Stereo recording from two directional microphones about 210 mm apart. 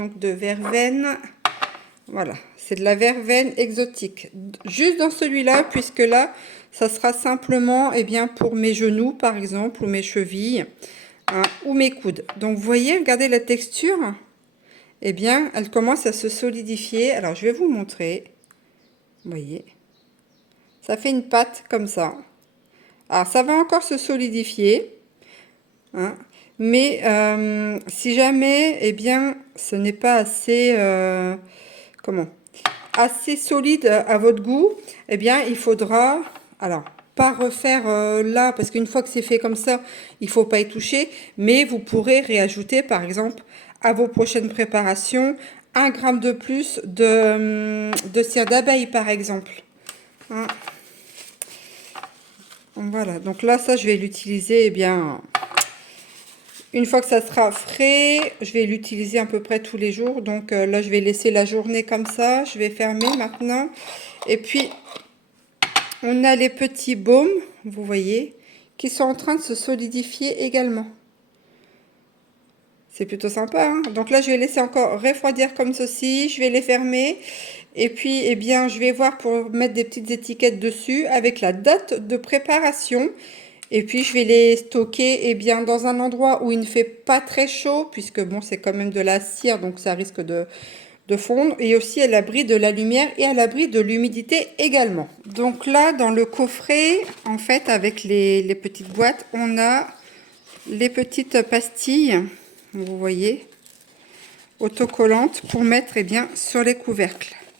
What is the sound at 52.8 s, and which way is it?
Speech, 30° right (ahead or behind).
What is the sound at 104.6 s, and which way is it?
Speech, 35° right (ahead or behind).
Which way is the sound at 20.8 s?
25° right (ahead or behind).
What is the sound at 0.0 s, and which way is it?
Speech, 30° right (ahead or behind).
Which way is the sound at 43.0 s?
30° right (ahead or behind).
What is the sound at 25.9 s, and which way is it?
Speech, 30° right (ahead or behind).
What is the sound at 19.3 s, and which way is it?
Speech, 25° right (ahead or behind).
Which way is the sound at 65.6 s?
30° right (ahead or behind).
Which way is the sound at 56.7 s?
30° right (ahead or behind).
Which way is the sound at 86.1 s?
25° right (ahead or behind).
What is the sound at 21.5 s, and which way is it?
A woman's voice, 30° right (ahead or behind).